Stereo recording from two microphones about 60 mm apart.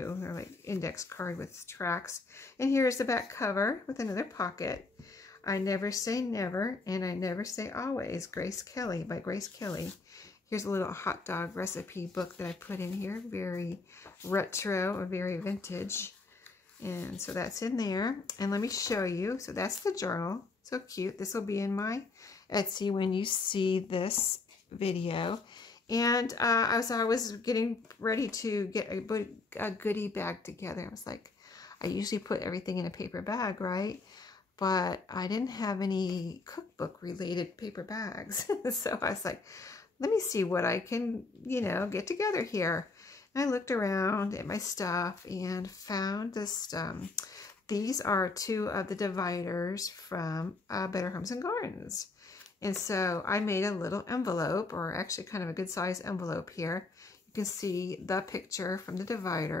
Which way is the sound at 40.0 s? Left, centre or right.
Left.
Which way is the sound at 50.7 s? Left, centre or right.
Left.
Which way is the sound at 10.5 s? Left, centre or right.
Left.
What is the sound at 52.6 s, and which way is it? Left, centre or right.
A woman's voice, left.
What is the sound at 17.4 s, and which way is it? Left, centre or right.
A woman's voice, left.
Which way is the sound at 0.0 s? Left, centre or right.
Left.